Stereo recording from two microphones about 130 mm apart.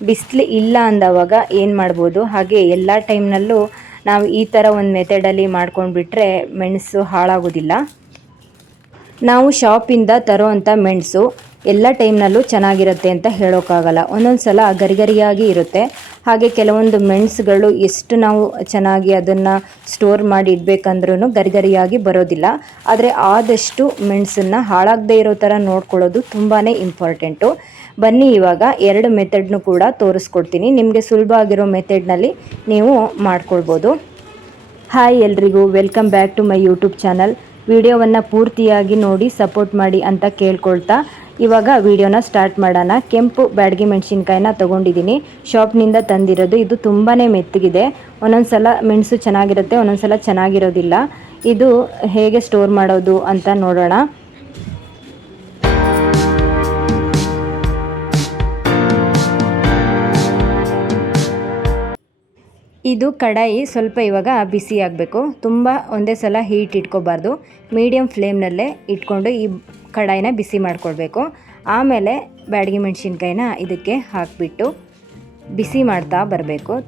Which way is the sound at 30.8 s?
15° right (ahead or behind).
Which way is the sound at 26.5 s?
20° right (ahead or behind).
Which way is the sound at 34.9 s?
15° right (ahead or behind).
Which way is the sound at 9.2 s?
10° right (ahead or behind).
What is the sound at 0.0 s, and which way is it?
Speech, 15° right (ahead or behind).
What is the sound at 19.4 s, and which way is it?
A woman's voice, 15° right (ahead or behind).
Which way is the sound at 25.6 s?
Centre (ahead or behind).